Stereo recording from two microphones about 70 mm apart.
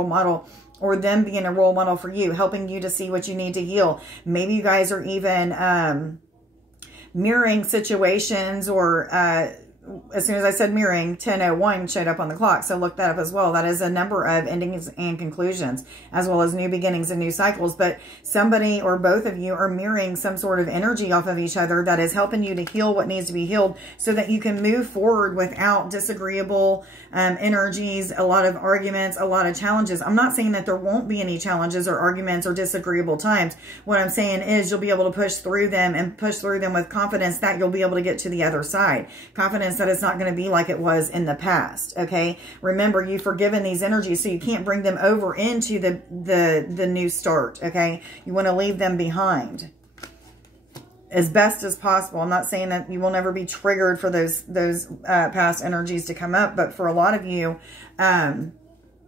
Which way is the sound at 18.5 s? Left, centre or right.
Right.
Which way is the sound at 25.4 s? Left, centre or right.
Right.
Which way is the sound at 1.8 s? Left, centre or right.
Right.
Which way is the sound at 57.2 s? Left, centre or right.
Right.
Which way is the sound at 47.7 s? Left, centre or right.
Right.